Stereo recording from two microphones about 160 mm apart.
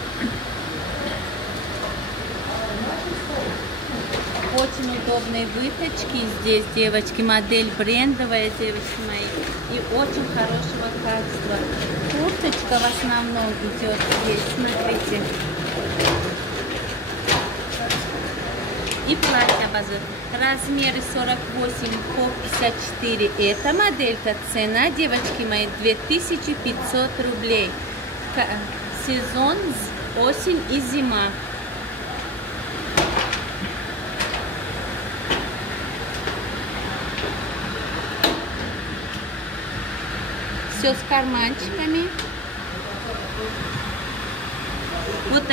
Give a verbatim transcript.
Очень удобные выточки здесь, девочки. Модель брендовая, девочки мои. И очень хорошего качества. Курточка в основном идет здесь. Смотрите. И платье базовое. Размеры сорок восемь по пятьдесят четыре. Эта моделька, цена, девочки мои, две тысячи пятьсот рублей. Сезон осень и зима. Все с карманчиками. Вот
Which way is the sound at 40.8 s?
60° right (ahead or behind).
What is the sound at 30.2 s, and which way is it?
Speech, 90° right.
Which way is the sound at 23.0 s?
60° right (ahead or behind).